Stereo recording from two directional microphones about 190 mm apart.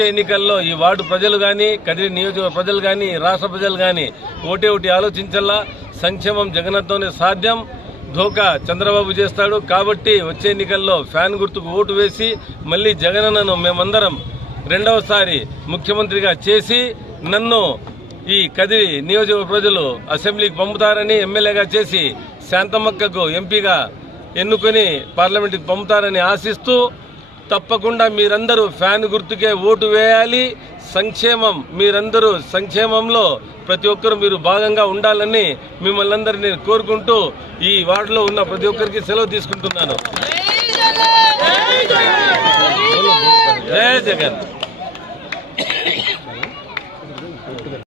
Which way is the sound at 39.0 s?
15° right (ahead or behind).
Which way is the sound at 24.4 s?
10° right (ahead or behind).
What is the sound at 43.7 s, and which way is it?
A man's voice, 10° right (ahead or behind).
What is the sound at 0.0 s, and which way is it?
Speech, 5° right (ahead or behind).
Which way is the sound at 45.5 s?
55° right (ahead or behind).